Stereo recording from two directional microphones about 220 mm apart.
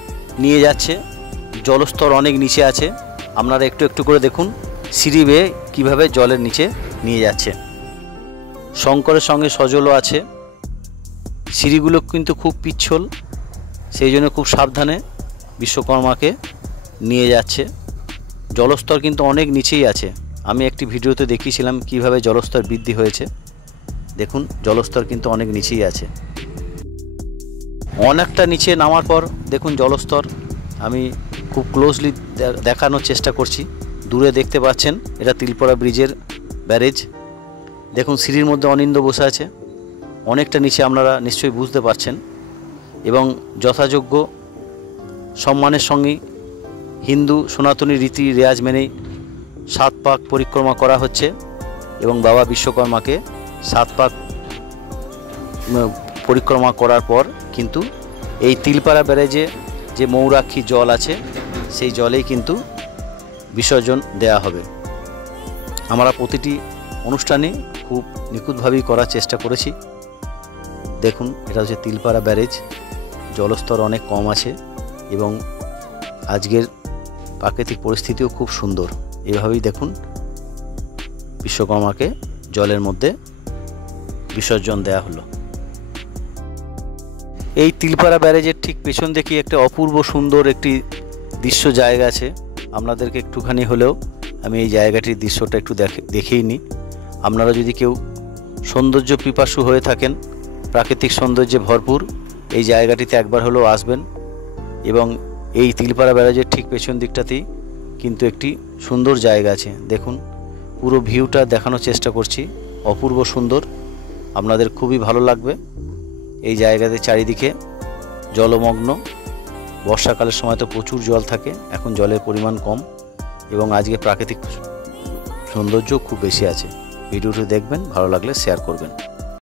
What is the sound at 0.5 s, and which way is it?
Speech, 45° left (ahead or behind).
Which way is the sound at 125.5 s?
35° left (ahead or behind).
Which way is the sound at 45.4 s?
35° left (ahead or behind).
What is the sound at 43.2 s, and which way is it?
Speech, 35° left (ahead or behind).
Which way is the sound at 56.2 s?
40° left (ahead or behind).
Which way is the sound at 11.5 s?
40° left (ahead or behind).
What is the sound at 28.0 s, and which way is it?
Speech, 40° left (ahead or behind).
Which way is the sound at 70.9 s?
35° left (ahead or behind).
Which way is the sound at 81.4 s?
35° left (ahead or behind).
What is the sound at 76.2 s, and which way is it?
Speech, 40° left (ahead or behind).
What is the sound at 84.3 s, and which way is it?
Speech, 35° left (ahead or behind).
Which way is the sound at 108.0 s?
45° left (ahead or behind).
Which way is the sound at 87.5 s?
50° left (ahead or behind).